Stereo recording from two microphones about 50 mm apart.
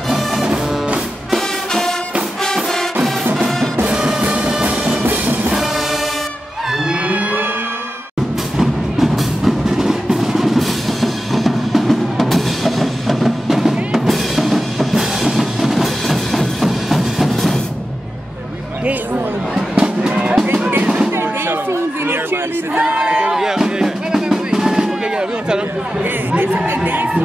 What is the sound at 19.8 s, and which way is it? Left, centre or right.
Music, right.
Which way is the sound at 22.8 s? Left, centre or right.
Right.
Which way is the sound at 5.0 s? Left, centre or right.
Right.